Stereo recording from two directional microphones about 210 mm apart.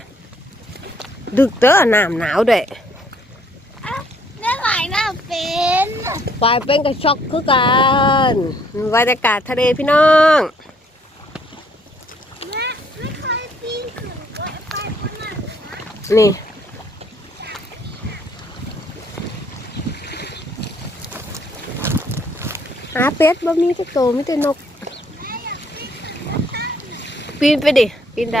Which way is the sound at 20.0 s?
50° left (ahead or behind).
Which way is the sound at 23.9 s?
15° left (ahead or behind).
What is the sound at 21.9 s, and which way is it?
Boat, 10° right (ahead or behind).